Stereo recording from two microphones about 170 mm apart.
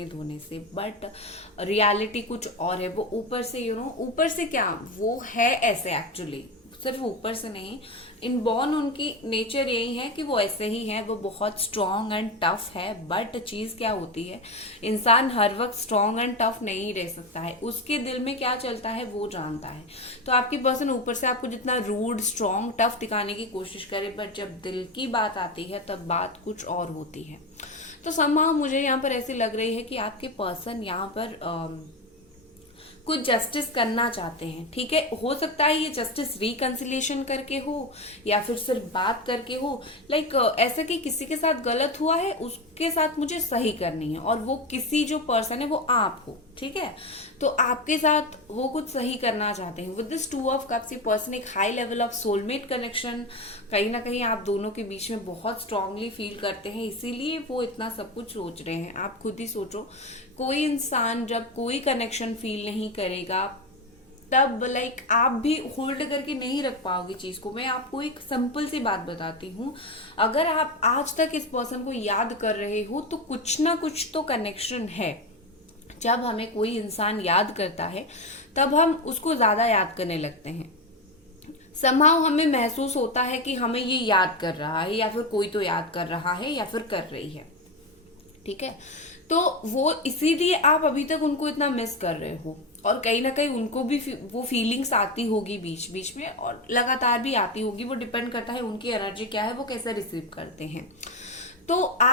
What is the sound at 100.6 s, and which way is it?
Speech, 45° left (ahead or behind).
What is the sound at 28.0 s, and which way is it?
Speech, 45° left (ahead or behind).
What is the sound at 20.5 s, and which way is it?
Speech, 45° left (ahead or behind).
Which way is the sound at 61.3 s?
40° left (ahead or behind).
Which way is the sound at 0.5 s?
35° left (ahead or behind).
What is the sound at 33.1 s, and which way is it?
A woman's voice, 30° left (ahead or behind).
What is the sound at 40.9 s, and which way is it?
A woman's voice, 40° left (ahead or behind).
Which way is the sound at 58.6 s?
40° left (ahead or behind).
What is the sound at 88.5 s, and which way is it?
A woman's voice, 40° left (ahead or behind).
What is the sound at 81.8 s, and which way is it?
A woman's voice, 45° left (ahead or behind).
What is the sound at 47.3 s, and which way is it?
A woman's voice, 45° left (ahead or behind).